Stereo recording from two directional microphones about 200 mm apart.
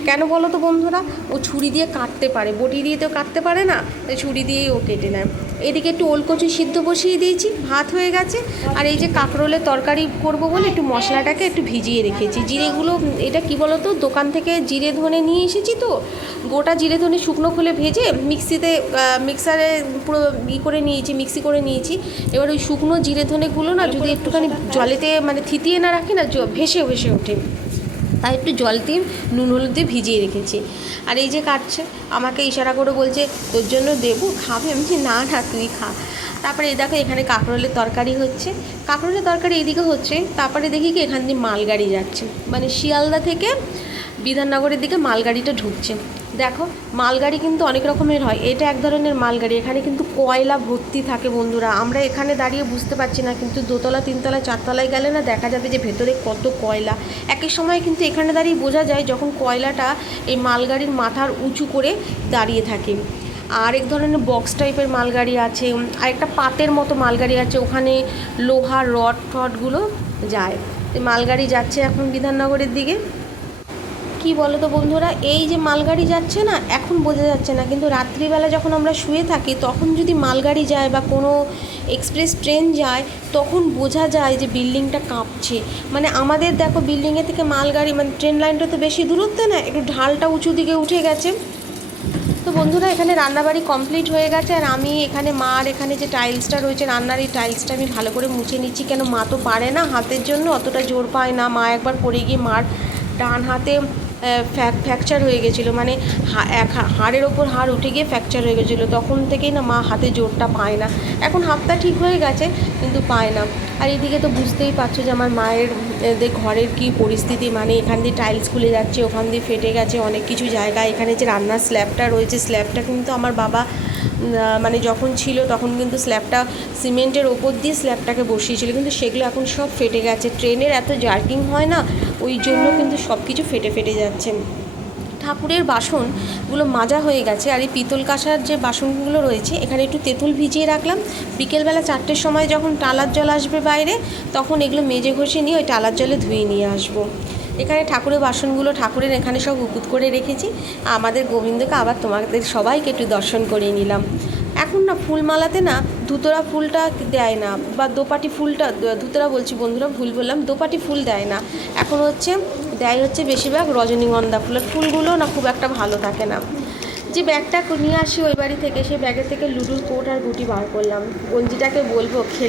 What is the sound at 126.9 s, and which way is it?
A woman's voice, centre (ahead or behind).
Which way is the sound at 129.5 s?
Centre (ahead or behind).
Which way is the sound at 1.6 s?
10° right (ahead or behind).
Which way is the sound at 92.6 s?
Centre (ahead or behind).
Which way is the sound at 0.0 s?
5° right (ahead or behind).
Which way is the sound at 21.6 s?
Centre (ahead or behind).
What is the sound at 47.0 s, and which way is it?
A woman's voice, centre (ahead or behind).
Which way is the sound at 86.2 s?
5° right (ahead or behind).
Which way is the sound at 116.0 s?
Centre (ahead or behind).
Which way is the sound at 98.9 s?
Centre (ahead or behind).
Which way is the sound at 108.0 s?
Centre (ahead or behind).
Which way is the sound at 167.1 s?
Centre (ahead or behind).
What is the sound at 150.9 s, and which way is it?
A woman's voice, 5° right (ahead or behind).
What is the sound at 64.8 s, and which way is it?
A woman's voice, centre (ahead or behind).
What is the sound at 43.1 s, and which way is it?
A woman's voice, centre (ahead or behind).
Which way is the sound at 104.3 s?
Centre (ahead or behind).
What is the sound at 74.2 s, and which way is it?
A woman's voice, 5° right (ahead or behind).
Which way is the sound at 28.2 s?
5° left (ahead or behind).